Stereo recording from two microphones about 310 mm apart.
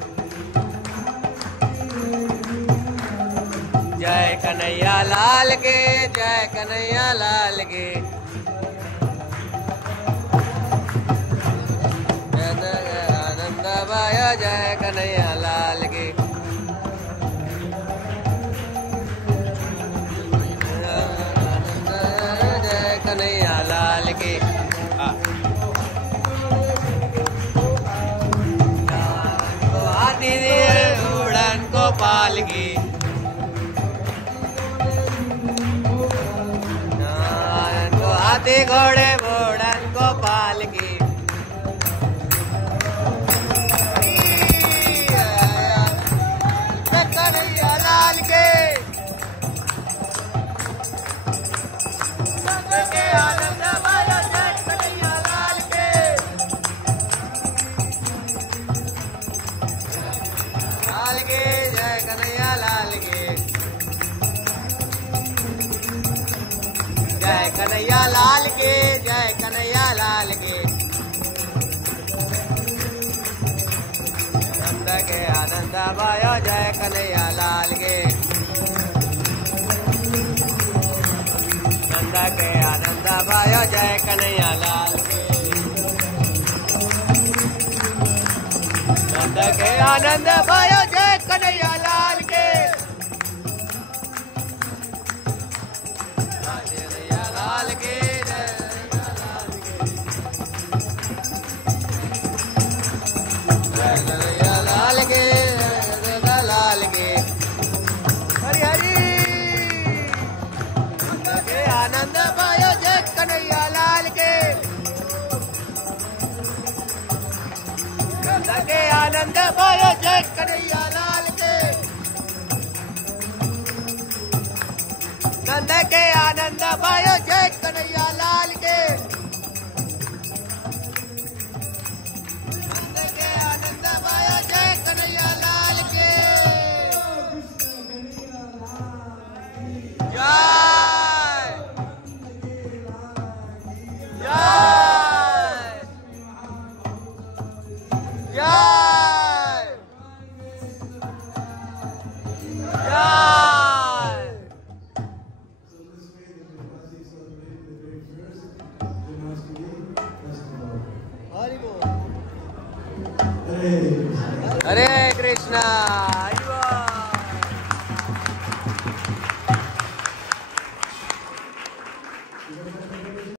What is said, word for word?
जय कन्हैया लाल के, जय कन्हैया लाल के। आनंद माया जय कन्हैया लाल के। आनंद जय कन्हैया लाल के। उड़न को पाल की हाथी घोड़े घोड़न को पाल की। कन्हैया लाल के आनंद माया जय कन्हैया लाल के। लाल के जय कन्हैया लाल के। जय कन्हैया लाल के, जय कन्हैया लाल के। नंद के आनंद माया जय कन्हैया लाल के। नंद के आनंद माया जय कन्हैया लाल के। नंद के आनंद माया जय कन्हैया लाल के। लाल के कन्हैया लाल के, लाल के। हरि हरि के आनंद माया जय कन्हैया लाल के। नंद के आनंद माया जय कन्हैया लाल के। नंद के आनंद माया जय कन्हैया लाल के। नंद के आनंद माया जय कन्हैया लाल के। जय जय जय जय। हरे कृष्णा।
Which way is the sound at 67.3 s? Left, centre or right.
Centre.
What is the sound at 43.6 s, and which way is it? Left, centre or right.
Music, left.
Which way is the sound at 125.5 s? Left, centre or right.
Centre.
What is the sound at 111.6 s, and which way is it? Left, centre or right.
Music, centre.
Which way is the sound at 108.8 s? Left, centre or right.
Centre.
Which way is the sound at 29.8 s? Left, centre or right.
Centre.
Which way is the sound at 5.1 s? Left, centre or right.
Centre.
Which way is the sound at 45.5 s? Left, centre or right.
Centre.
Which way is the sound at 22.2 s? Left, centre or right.
Centre.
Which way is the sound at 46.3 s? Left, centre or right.
Left.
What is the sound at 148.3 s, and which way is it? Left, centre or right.
Music, centre.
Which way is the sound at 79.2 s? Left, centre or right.
Left.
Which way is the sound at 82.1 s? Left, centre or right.
Centre.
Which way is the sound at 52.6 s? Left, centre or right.
Centre.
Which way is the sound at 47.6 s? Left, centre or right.
Centre.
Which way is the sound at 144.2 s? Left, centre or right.
Centre.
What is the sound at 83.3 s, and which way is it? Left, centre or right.
Music, centre.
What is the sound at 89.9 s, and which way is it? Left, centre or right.
Music, centre.